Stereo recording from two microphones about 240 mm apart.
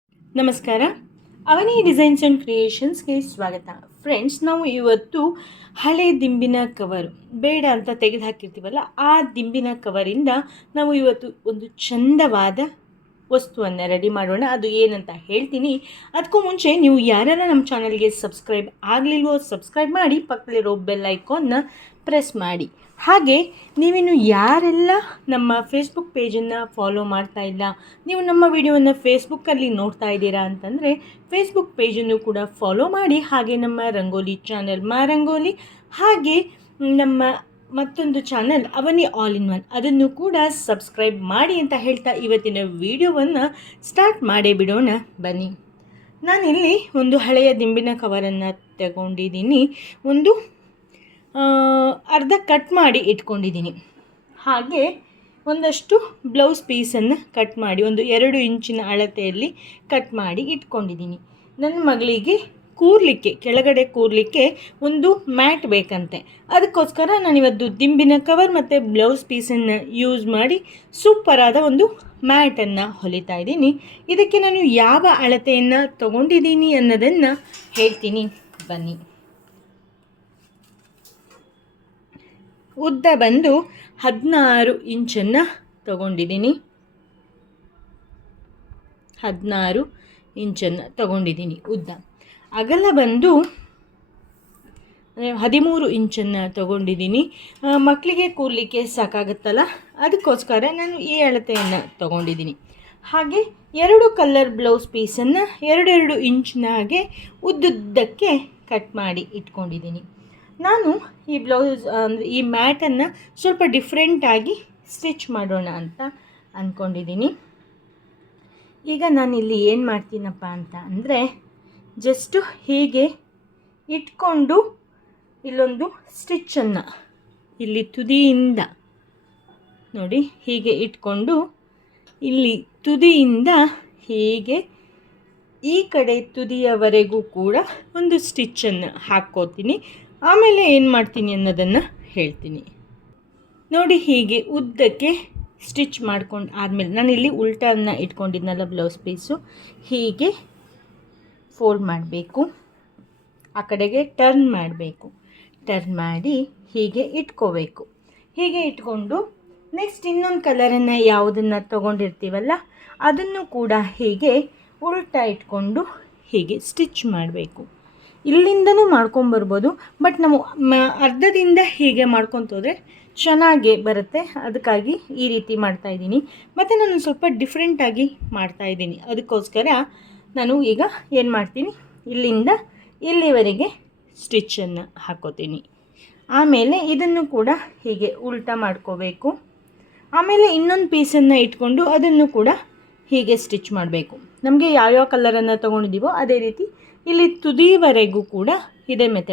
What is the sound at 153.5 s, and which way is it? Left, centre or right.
A woman's voice, left.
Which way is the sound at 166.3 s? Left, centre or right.
Left.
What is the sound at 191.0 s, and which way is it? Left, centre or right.
A woman's voice, left.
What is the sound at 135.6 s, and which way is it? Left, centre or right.
A woman's voice, left.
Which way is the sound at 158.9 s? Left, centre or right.
Centre.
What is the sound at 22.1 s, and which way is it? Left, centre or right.
A woman's voice, centre.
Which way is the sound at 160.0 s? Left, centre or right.
Left.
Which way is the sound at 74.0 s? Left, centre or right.
Left.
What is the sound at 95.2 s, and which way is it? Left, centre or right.
Speech, left.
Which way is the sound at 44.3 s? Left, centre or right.
Left.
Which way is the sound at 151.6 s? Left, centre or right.
Centre.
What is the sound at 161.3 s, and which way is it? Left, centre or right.
Speech, centre.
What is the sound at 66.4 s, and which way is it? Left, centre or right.
A woman's voice, left.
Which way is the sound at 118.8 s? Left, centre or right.
Centre.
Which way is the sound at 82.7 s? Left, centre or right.
Left.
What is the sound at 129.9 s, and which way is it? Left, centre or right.
A woman's voice, left.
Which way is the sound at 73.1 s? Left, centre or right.
Centre.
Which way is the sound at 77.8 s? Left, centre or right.
Left.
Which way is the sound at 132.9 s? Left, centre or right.
Left.